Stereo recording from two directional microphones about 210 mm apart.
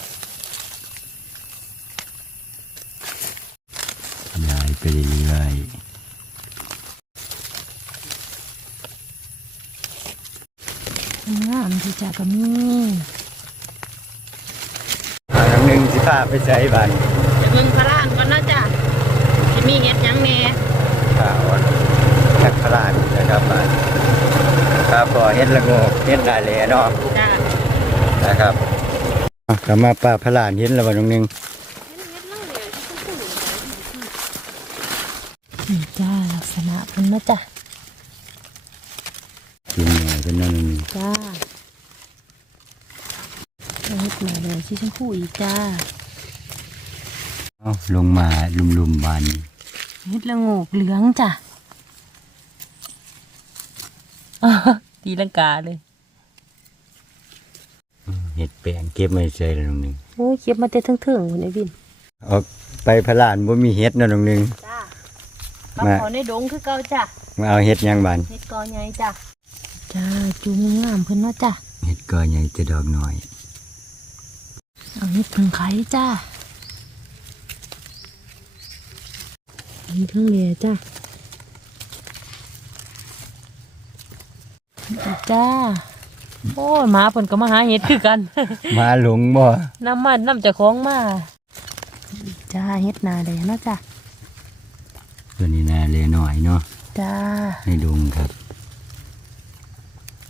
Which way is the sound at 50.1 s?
5° right (ahead or behind).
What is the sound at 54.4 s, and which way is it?
Speech, 25° right (ahead or behind).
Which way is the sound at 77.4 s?
30° right (ahead or behind).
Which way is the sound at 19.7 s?
60° right (ahead or behind).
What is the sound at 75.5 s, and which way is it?
Speech, 25° right (ahead or behind).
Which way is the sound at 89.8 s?
20° right (ahead or behind).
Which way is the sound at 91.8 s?
25° right (ahead or behind).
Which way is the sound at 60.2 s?
10° right (ahead or behind).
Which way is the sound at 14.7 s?
50° right (ahead or behind).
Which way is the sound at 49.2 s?
55° right (ahead or behind).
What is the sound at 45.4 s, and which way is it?
Speech, 30° right (ahead or behind).